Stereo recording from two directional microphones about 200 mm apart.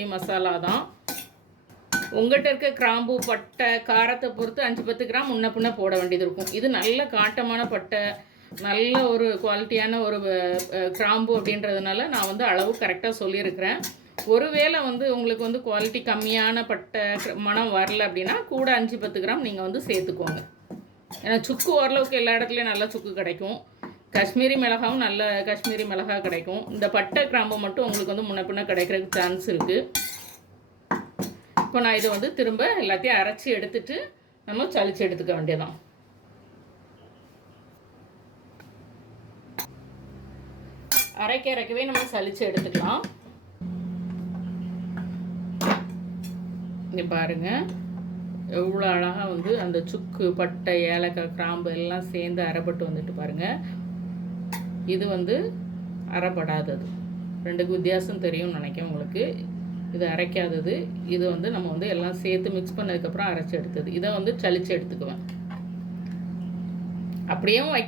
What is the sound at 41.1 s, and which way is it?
Speech, 45° right (ahead or behind).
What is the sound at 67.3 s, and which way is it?
Speech, 45° right (ahead or behind).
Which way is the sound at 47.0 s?
45° right (ahead or behind).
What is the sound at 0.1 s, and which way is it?
Speech, 50° right (ahead or behind).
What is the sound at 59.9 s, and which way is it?
Speech, 50° right (ahead or behind).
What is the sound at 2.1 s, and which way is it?
Speech, 50° right (ahead or behind).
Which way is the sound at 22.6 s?
50° right (ahead or behind).